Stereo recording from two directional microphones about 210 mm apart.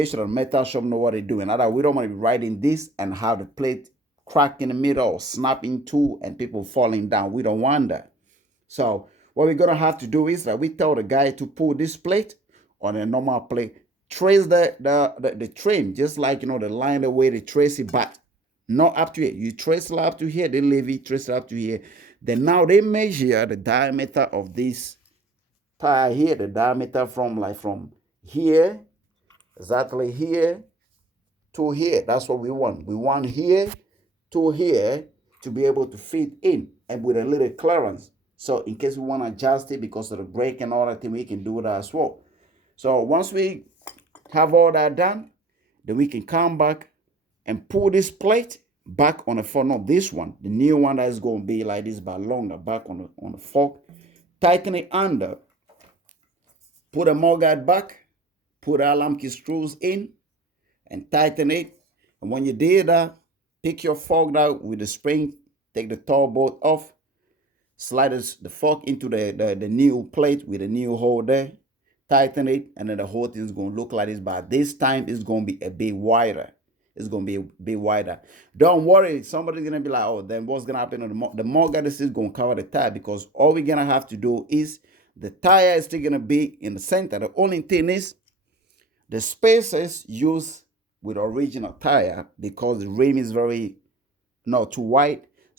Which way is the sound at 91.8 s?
50° right (ahead or behind).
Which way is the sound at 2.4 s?
15° right (ahead or behind).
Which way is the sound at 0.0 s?
30° right (ahead or behind).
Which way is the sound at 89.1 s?
40° right (ahead or behind).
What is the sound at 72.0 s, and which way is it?
Speech, 40° right (ahead or behind).